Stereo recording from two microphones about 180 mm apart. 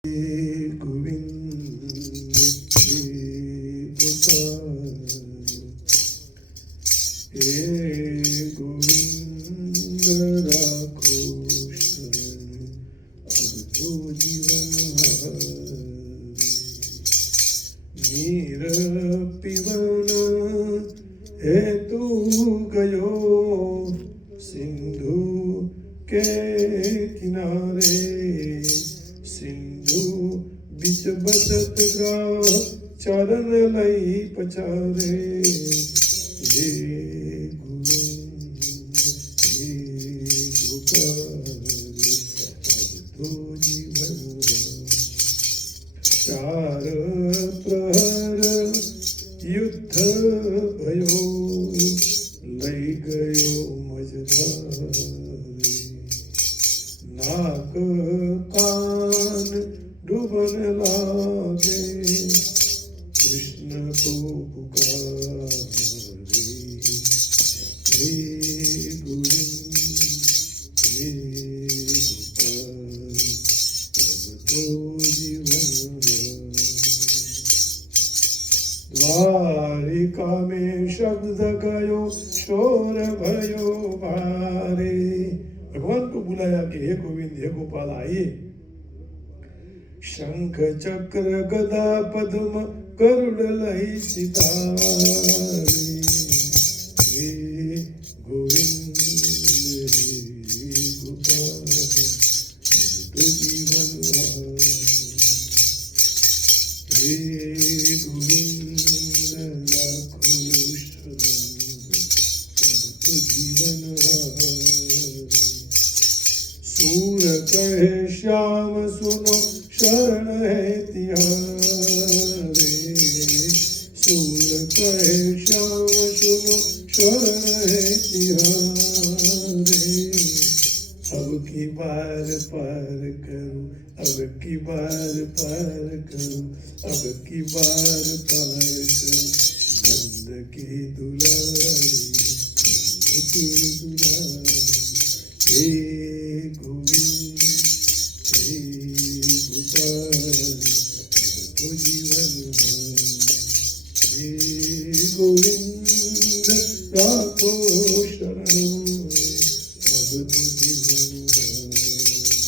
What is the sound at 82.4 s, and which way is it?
Music, 15° right (ahead or behind).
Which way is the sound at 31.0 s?
15° right (ahead or behind).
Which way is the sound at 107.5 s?
5° left (ahead or behind).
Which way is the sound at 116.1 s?
5° left (ahead or behind).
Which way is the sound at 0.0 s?
20° right (ahead or behind).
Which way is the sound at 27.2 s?
15° right (ahead or behind).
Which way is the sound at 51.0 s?
5° left (ahead or behind).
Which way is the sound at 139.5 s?
10° right (ahead or behind).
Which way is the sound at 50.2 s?
15° right (ahead or behind).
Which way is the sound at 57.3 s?
15° right (ahead or behind).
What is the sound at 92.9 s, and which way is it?
A man's voice, 10° right (ahead or behind).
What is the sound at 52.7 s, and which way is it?
Mantra, 15° right (ahead or behind).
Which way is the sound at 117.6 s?
15° right (ahead or behind).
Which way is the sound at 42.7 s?
5° left (ahead or behind).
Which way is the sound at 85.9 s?
15° right (ahead or behind).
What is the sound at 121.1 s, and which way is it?
Music, 5° left (ahead or behind).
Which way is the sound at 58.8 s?
15° right (ahead or behind).